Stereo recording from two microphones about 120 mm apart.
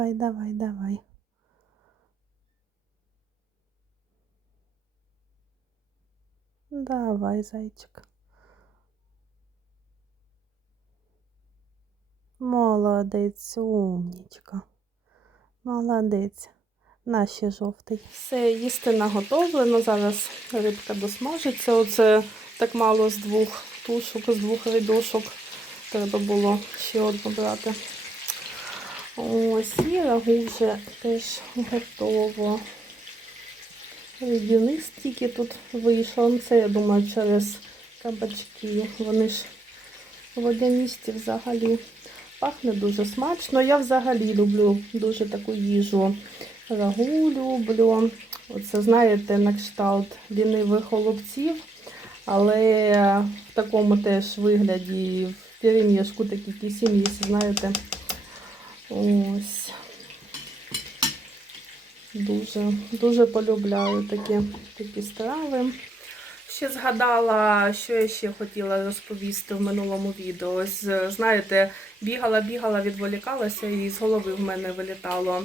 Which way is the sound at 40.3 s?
25° right (ahead or behind).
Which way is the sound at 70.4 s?
10° left (ahead or behind).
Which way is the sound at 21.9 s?
5° right (ahead or behind).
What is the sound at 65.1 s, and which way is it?
Frying, 20° right (ahead or behind).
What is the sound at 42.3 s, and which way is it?
Speech, 15° right (ahead or behind).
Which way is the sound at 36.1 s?
25° right (ahead or behind).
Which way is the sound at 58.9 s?
35° right (ahead or behind).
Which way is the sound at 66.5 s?
15° left (ahead or behind).